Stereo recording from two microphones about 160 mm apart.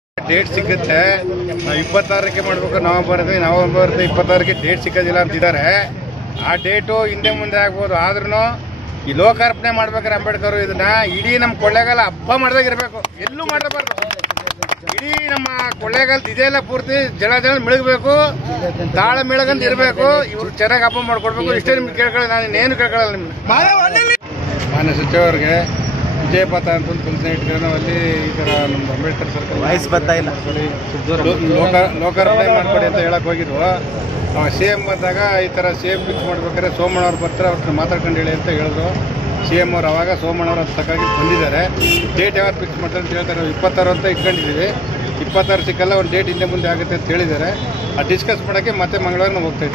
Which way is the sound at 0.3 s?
30° left (ahead or behind).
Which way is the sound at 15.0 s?
25° left (ahead or behind).